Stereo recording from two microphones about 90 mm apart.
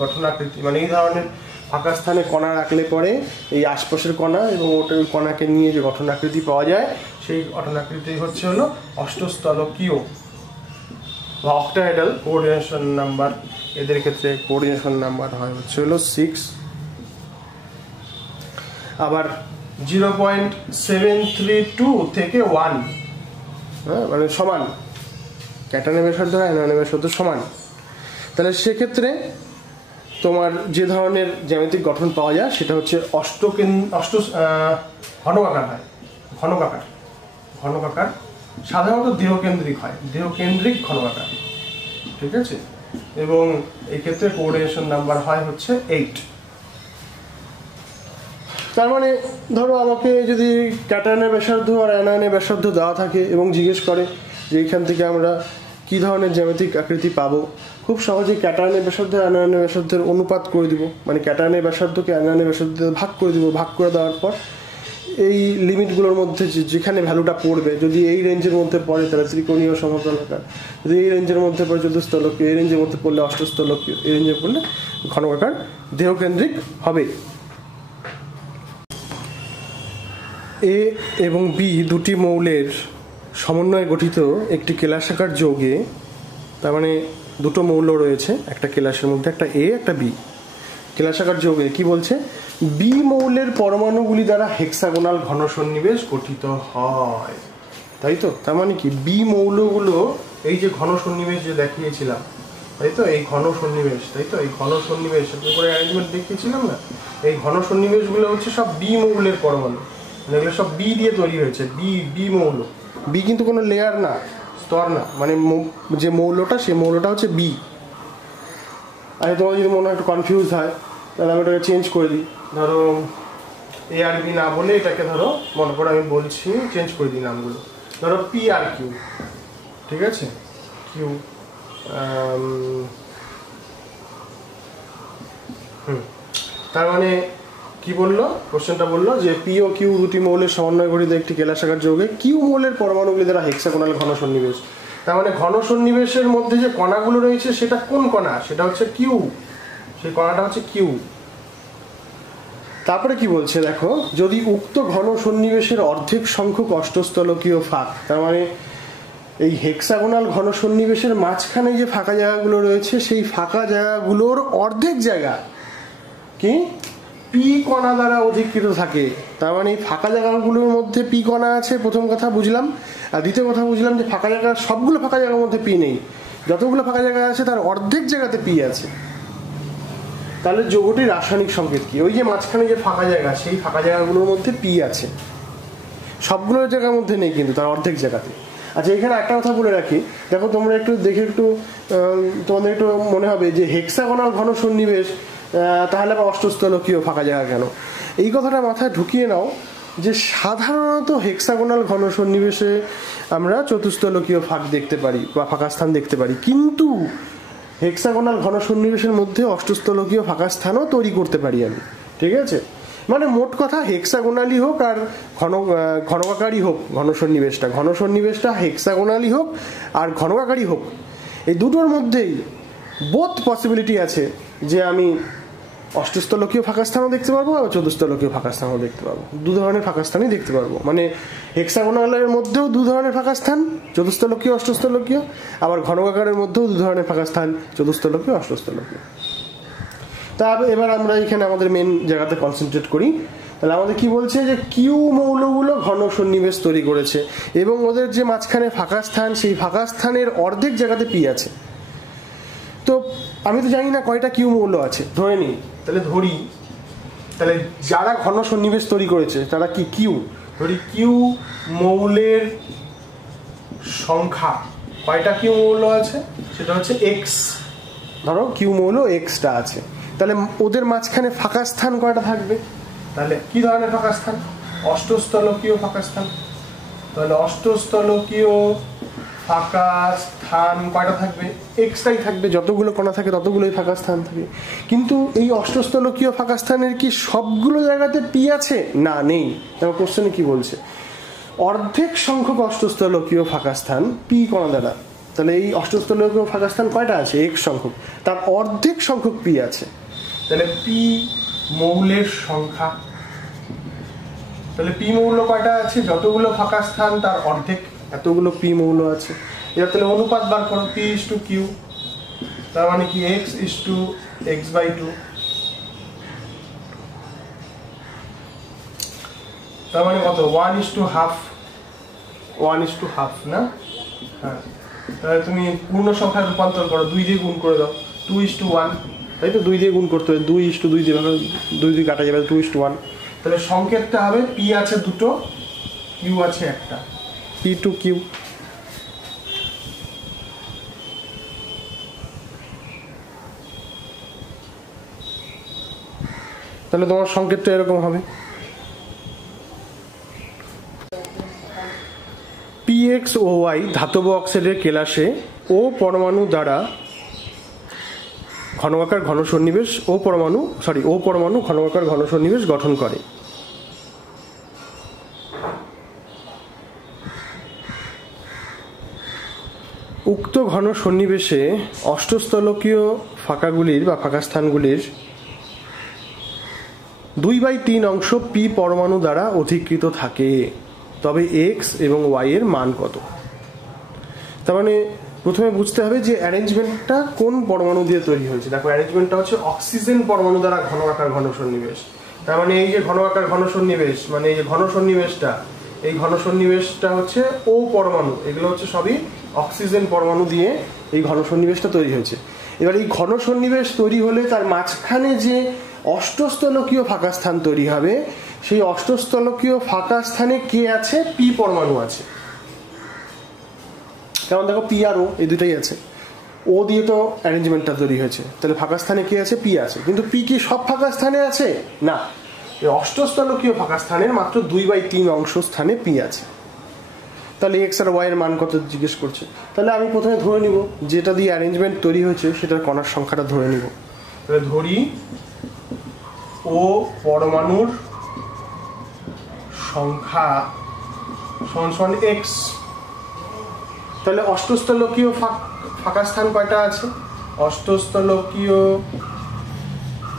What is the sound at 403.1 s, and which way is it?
Speech, 40° right (ahead or behind).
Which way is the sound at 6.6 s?
20° right (ahead or behind).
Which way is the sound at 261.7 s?
15° right (ahead or behind).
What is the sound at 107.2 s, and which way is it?
Speech, 30° right (ahead or behind).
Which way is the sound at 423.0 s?
20° right (ahead or behind).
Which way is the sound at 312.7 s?
10° right (ahead or behind).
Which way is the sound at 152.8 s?
40° right (ahead or behind).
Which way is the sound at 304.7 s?
10° right (ahead or behind).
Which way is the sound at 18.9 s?
45° right (ahead or behind).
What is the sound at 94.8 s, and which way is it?
Speech, 35° right (ahead or behind).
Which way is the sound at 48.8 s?
45° right (ahead or behind).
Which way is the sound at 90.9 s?
50° right (ahead or behind).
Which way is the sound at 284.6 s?
30° right (ahead or behind).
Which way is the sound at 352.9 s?
20° right (ahead or behind).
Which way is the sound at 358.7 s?
20° right (ahead or behind).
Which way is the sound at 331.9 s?
30° right (ahead or behind).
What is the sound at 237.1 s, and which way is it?
A man's voice, 40° right (ahead or behind).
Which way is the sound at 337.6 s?
40° right (ahead or behind).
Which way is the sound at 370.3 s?
20° right (ahead or behind).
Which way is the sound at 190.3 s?
35° right (ahead or behind).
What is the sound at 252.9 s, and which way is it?
A man's voice, 40° right (ahead or behind).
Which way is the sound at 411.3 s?
20° right (ahead or behind).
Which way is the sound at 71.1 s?
35° right (ahead or behind).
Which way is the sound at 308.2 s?
20° right (ahead or behind).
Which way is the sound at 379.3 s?
15° right (ahead or behind).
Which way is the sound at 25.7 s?
50° right (ahead or behind).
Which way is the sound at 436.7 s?
10° right (ahead or behind).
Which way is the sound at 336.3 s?
5° right (ahead or behind).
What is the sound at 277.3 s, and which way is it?
Speech, 10° right (ahead or behind).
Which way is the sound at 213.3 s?
40° right (ahead or behind).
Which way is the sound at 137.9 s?
25° right (ahead or behind).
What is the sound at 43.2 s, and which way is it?
A man's voice, 5° right (ahead or behind).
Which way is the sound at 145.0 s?
20° right (ahead or behind).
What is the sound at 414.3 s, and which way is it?
Speech, 40° right (ahead or behind).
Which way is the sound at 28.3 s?
40° right (ahead or behind).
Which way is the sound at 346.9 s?
15° right (ahead or behind).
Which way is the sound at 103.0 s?
20° right (ahead or behind).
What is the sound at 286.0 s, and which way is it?
A man's voice, 35° right (ahead or behind).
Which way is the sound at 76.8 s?
20° right (ahead or behind).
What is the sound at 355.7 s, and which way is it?
Speech, 15° right (ahead or behind).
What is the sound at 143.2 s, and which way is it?
A man's voice, 40° right (ahead or behind).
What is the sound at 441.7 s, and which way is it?
Speech, 15° right (ahead or behind).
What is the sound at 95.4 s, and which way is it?
Speech, 20° right (ahead or behind).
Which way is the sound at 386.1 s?
40° right (ahead or behind).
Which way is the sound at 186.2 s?
35° right (ahead or behind).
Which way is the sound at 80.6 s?
35° right (ahead or behind).